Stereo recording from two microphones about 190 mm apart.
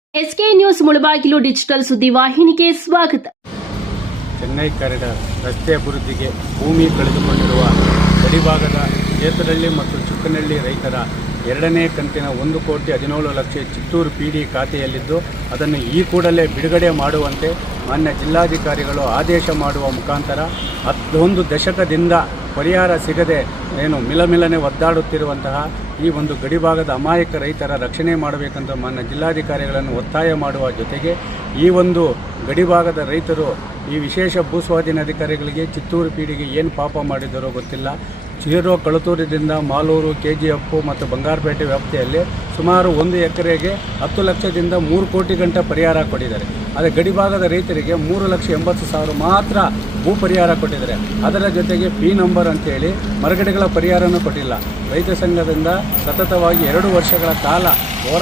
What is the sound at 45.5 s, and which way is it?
A man's voice, 10° right (ahead or behind).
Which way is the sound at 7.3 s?
25° right (ahead or behind).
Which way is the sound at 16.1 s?
10° right (ahead or behind).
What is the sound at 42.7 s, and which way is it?
A man's voice, 10° right (ahead or behind).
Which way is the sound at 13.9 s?
10° right (ahead or behind).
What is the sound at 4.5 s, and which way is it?
Speech, 10° right (ahead or behind).